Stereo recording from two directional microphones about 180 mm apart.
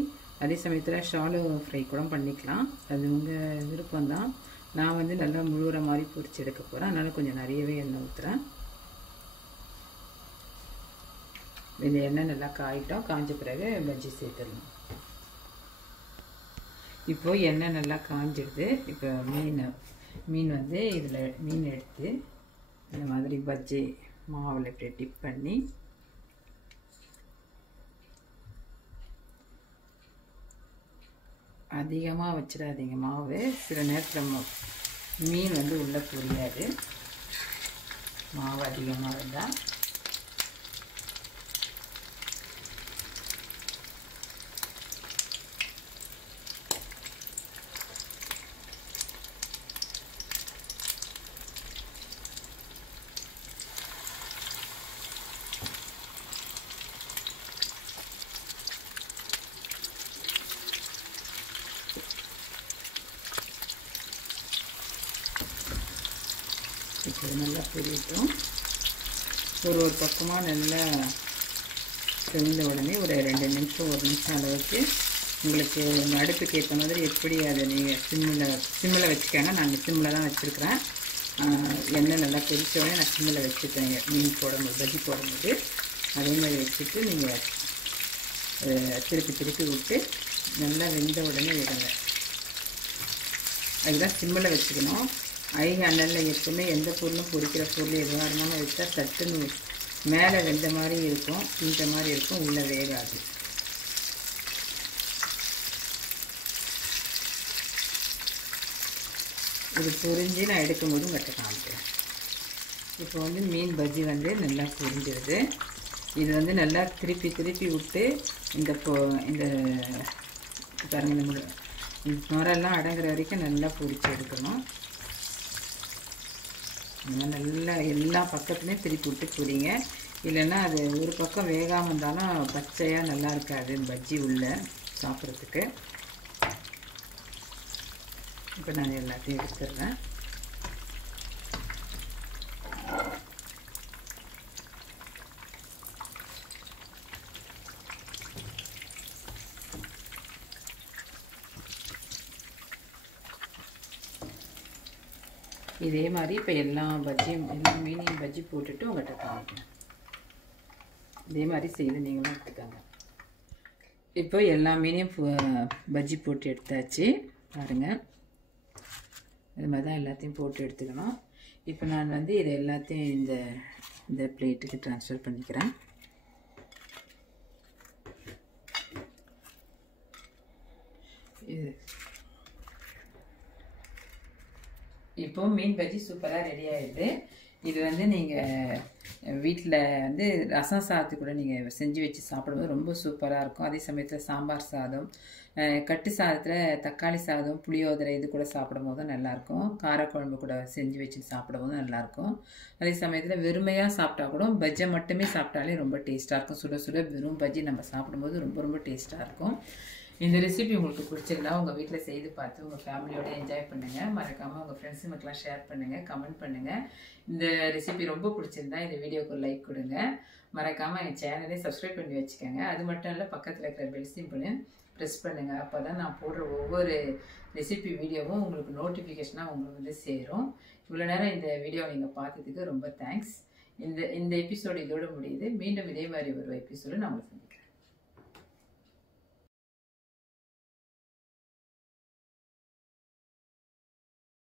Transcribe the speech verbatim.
அதே சமயத்தில் shallow fry கூட பண்ணிக்கலாம். அது உங்கள் விருப்பம்தான். நான் வந்து நல்லா முழுகிற மாதிரி பொரிச்சு எடுக்க போகிறேன். அதனால் கொஞ்சம் நிறையவே எண்ணெய் ஊற்றுறேன். இந்த எண்ணெய் நல்லா காயிட்டோம். காய்ஞ்ச பிறகு பஜ்ஜி சேர்த்துடலாம். இப்போது எண்ணெய் நல்லா காஞ்சிடுது. இப்போ மீன் மீன் வந்து இதில் மீன் எடுத்து இந்த மாதிரி பஜ்ஜி மாவில் இப்படி டிப் பண்ணி அதிகமாக வச்சிடாதீங்க மாவு. சில நேரத்தில் மீன் வந்து உள்ளே புரியாது. மாவு அதிகமாக இருந்தால் இப்போ நல்லா பொரியட்டும். ஒரு ஒரு பக்கமாக நல்லா செஞ்ச உடனே ஒரு ரெண்டு நிமிஷம் ஒரு நிமிஷம் அளவுக்கு உங்களுக்கு அடுப்புக்கு ஏற்ற மாதிரி எப்படி அதை நீங்கள் சிம்மில் சிம்மில் வச்சுக்காங்க. நான் சிம்மில் தான் வச்சுருக்கிறேன். எண்ணெய் நல்லா பொரிச்ச உடனே நான் சிம்மில் வச்சுட்டேன். மீன் போடும்போது பஜ்ஜி போடும்போது அதே மாதிரி வச்சுட்டு நீங்கள் திருப்பி திருப்பி விட்டு நல்லா வெந்த உடனே விடுங்க. அதுதான் சிம்மில் வச்சுக்கணும். ஐக அண்ணலில் எப்பவுமே எந்த பொருளும் பொரிக்கிற பொருள் எதுவாக இருந்தாலும் வச்சா தட்டுன்னு மேலே வெந்த மாதிரி இருக்கும், இந்த மாதிரி இருக்கும், உள்ளே வேகாது. இது பொரிஞ்சு நான் எடுக்கும்போதும் கட்ட காமிக்கிறேன். இப்போ வந்து மீன் பஜ்ஜி வந்து நல்லா பொரிஞ்சிடுது. இது வந்து நல்லா திருப்பி திருப்பி விட்டு இந்த பொ இந்த பாருங்க இந்த நுரெல்லாம் அடங்குற வரைக்கும் நல்லா பொரிச்சு எடுக்கணும். நல்லா எல்லா பக்கத்துலேயும் திருப்பி விட்டு பொரிங்க. இல்லைன்னா அது ஒரு பக்கம் வேகாமல் இருந்தாலும் பச்சையாக நல்லா இருக்காது பஜ்ஜி உள்ள சாப்பிட்றதுக்கு. இப்போ நான் எல்லாத்தையும் எடுத்துடுறேன். இதே மாதிரி இப்போ எல்லா பஜ்ஜியும் எல்லா மீனையும் பஜ்ஜி போட்டுட்டு உங்கள்கிட்ட காமிக்கிறேன். இதே மாதிரி செய்து நீங்களும் எடுத்துக்காங்க. இப்போ எல்லா மீனையும் பஜ்ஜி போட்டு எடுத்தாச்சு பாருங்கள். இது மாதிரி தான் எல்லாத்தையும் போட்டு எடுத்துக்கணும். இப்போ நான் வந்து இதை எல்லாத்தையும் இந்த இந்த பிளேட்டுக்கு ட்ரான்ஸ்ஃபர் பண்ணிக்கிறேன். இது இப்போ மீன் பஜ்ஜி சூப்பராக ரெடி ஆகிடுது. இது வந்து நீங்கள் வீட்டில் வந்து ரசம் சாதத்து கூட நீங்கள் செஞ்சு வச்சு சாப்பிடும்போது ரொம்ப சூப்பராக இருக்கும். அதே சமயத்தில் சாம்பார் சாதம், கட்டு சாதத்தில் தக்காளி சாதம், புளியோதரை இது கூட சாப்பிடும் போதும் நல்லாயிருக்கும். காரக்குழம்பு கூட செஞ்சு வச்சு சாப்பிடும் போதும் நல்லாயிருக்கும். அதே சமயத்தில் வெறுமையாக சாப்பிட்டா கூட பஜ்ஜை மட்டுமே சாப்பிட்டாலே ரொம்ப டேஸ்ட்டாக இருக்கும். சுட சுட வெறும் பஜ்ஜி நம்ம சாப்பிடும்போது ரொம்ப ரொம்ப டேஸ்ட்டாக இருக்கும். இந்த ரெசிபி உங்களுக்கு பிடிச்சிருந்தா உங்கள் வீட்டில் செய்து பார்த்து உங்கள் ஃபேமிலியோட என்ஜாய் பண்ணுங்கள். மறக்காமல் உங்கள் ஃப்ரெண்ட்ஸுங்களுக்கெல்லாம் ஷேர் பண்ணுங்கள், கமெண்ட் பண்ணுங்கள். இந்த ரெசிபி ரொம்ப பிடிச்சிருந்தா இந்த வீடியோக்கு ஒரு லைக் கொடுங்க. மறக்காமல் என் சேனலே சப்ஸ்கிரைப் பண்ணி வச்சுக்கோங்க. அது மட்டும் இல்லை, பக்கத்தில் இருக்கிற பெல் சிம்பிளையும் ப்ரெஸ் பண்ணுங்கள். அப்போ தான் நான் போடுற ஒவ்வொரு ரெசிபி வீடியோவும் உங்களுக்கு நோட்டிஃபிகேஷனாக உங்களுக்கு வந்து சேரும். இவ்வளோ நேரம் இந்த வீடியோவை நீங்கள் பார்த்ததுக்கு ரொம்ப தேங்க்ஸ். இந்த இந்த எபிசோடு இதோடு முடியுது. மீண்டும் இதே மாதிரி ஒரு எபிசோடு நான் உங்களுக்கு சந்திக்கிறேன்.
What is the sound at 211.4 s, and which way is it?
Speech, centre (ahead or behind).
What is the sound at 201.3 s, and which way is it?
Speech, 55° left (ahead or behind).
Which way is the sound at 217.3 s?
Centre (ahead or behind).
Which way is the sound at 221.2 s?
Centre (ahead or behind).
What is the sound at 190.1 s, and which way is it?
Speech, 60° left (ahead or behind).